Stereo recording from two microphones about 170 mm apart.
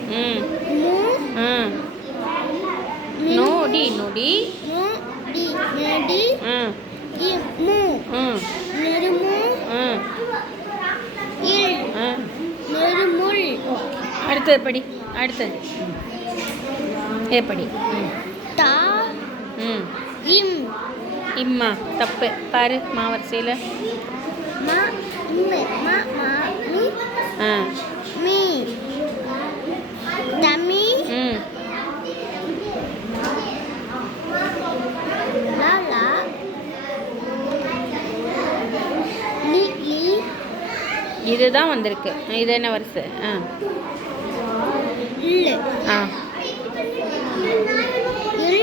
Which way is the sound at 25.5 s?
90° left.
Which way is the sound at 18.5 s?
80° left.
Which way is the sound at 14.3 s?
Centre (ahead or behind).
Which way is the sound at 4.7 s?
90° left.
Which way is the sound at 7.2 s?
90° left.